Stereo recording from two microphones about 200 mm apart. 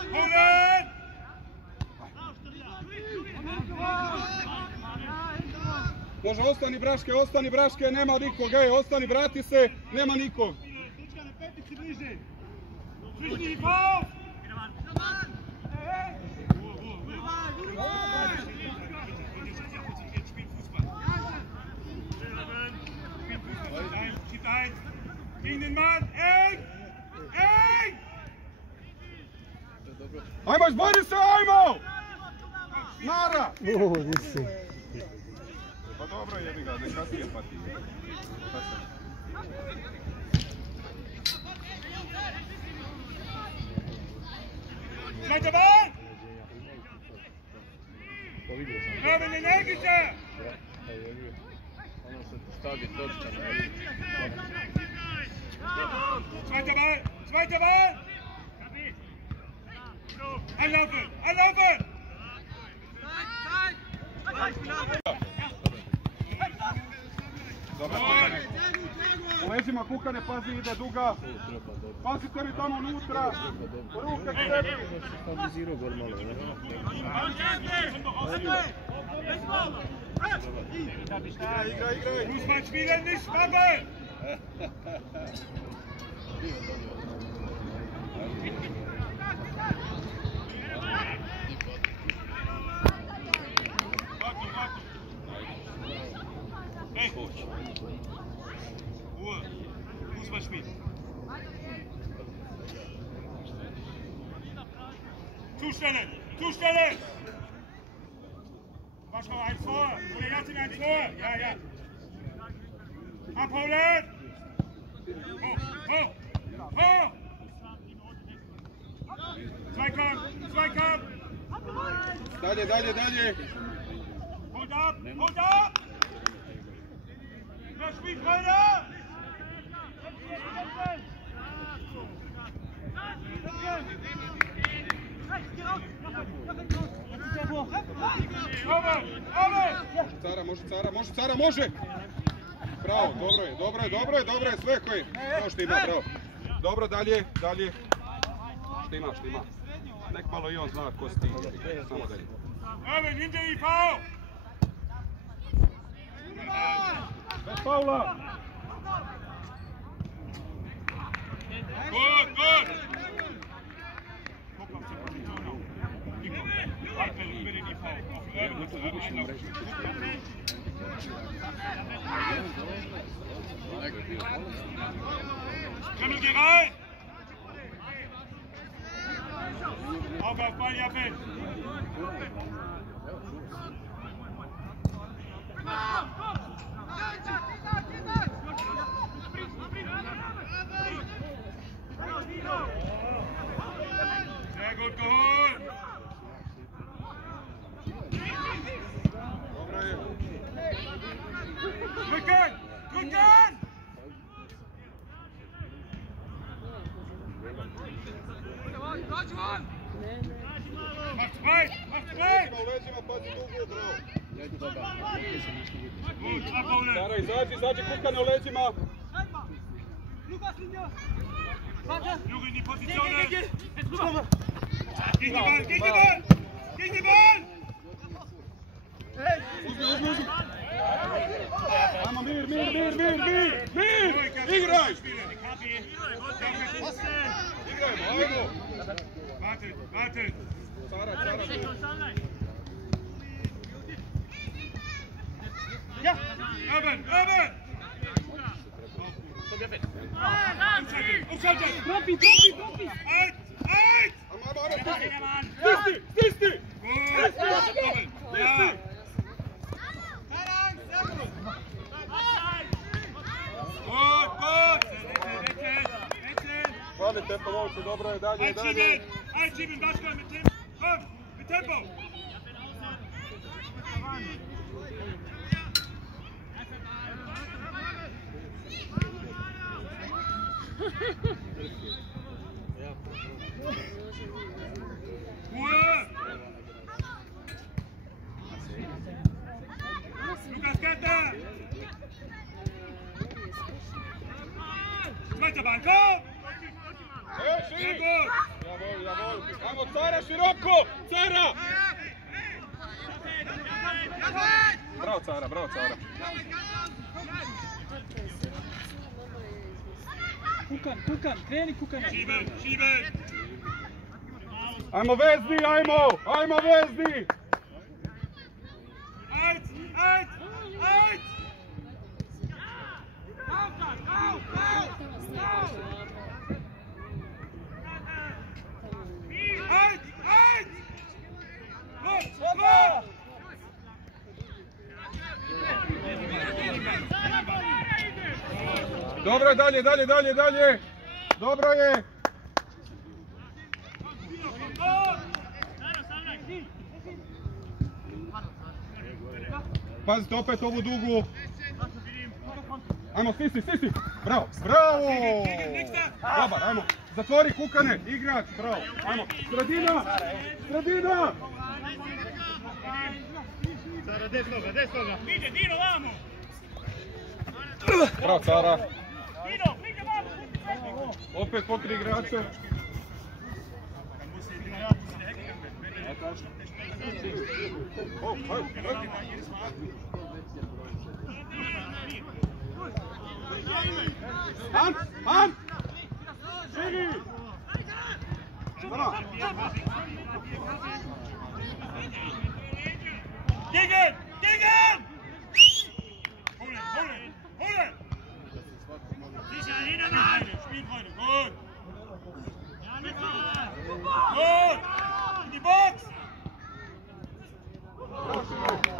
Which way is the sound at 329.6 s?
55° right (ahead or behind).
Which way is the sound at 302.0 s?
50° right (ahead or behind).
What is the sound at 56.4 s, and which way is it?
A man's voice, 55° right (ahead or behind).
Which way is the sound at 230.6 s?
50° left (ahead or behind).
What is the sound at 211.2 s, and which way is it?
Speech, 55° right (ahead or behind).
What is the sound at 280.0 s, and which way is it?
Music, 50° right (ahead or behind).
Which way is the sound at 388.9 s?
15° left (ahead or behind).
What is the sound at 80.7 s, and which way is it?
Speech, 40° left (ahead or behind).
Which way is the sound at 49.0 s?
55° right (ahead or behind).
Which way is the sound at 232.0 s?
25° left (ahead or behind).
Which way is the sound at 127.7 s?
40° right (ahead or behind).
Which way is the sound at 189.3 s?
10° left (ahead or behind).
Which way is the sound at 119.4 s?
50° right (ahead or behind).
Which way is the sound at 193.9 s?
45° right (ahead or behind).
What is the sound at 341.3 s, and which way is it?
Chop, 20° left (ahead or behind).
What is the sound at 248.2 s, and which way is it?
Basketball bounce, 5° right (ahead or behind).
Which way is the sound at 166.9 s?
35° right (ahead or behind).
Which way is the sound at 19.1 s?
50° right (ahead or behind).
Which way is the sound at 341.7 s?
10° left (ahead or behind).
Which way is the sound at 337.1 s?
30° left (ahead or behind).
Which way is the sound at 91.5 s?
15° left (ahead or behind).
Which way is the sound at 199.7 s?
35° left (ahead or behind).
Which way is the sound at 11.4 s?
40° left (ahead or behind).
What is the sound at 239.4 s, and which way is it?
Speech, 55° right (ahead or behind).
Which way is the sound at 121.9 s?
20° left (ahead or behind).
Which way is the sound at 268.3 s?
45° right (ahead or behind).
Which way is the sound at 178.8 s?
55° right (ahead or behind).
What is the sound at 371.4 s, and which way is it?
Speech, 10° left (ahead or behind).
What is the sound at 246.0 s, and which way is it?
Speech, 45° left (ahead or behind).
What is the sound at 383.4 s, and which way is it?
Speech, 15° left (ahead or behind).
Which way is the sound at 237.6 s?
55° left (ahead or behind).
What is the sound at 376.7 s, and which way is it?
Vehicle, 40° left (ahead or behind).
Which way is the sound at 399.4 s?
55° right (ahead or behind).